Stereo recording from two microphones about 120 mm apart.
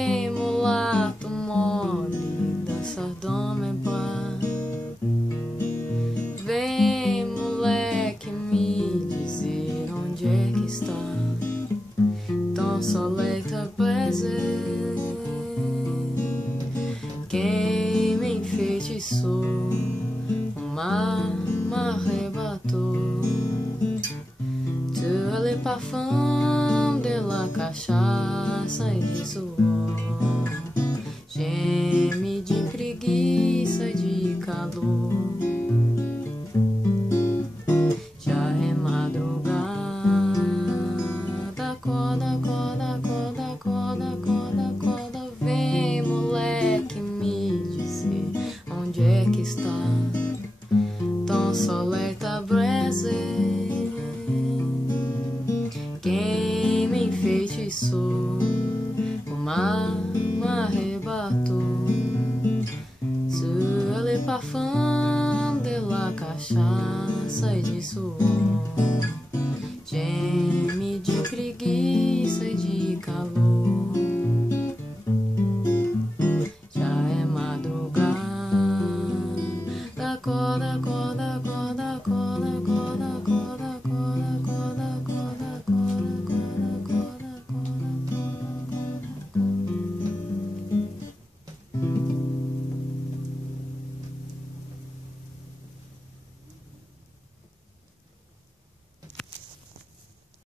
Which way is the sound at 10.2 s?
5° left (ahead or behind).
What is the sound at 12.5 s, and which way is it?
Music, 5° left (ahead or behind).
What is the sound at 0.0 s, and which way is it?
Music, 5° left (ahead or behind).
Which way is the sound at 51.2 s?
5° left (ahead or behind).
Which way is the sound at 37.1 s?
20° left (ahead or behind).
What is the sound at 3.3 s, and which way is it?
Music, 5° left (ahead or behind).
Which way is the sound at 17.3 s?
5° left (ahead or behind).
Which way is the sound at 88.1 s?
20° left (ahead or behind).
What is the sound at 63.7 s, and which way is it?
Music, 5° left (ahead or behind).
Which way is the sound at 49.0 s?
Centre (ahead or behind).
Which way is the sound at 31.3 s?
Centre (ahead or behind).